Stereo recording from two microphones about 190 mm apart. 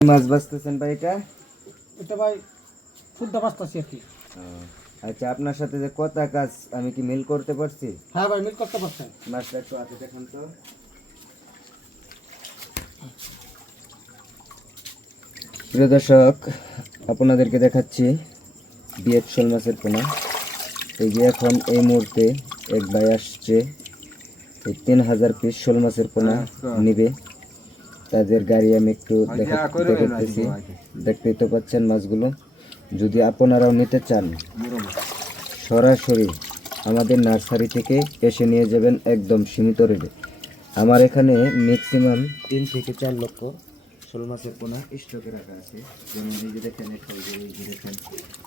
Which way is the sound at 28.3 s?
25° left (ahead or behind).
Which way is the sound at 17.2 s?
25° left (ahead or behind).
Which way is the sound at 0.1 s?
15° left (ahead or behind).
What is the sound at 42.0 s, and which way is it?
Speech, 45° left (ahead or behind).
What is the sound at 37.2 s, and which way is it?
Speech, 25° left (ahead or behind).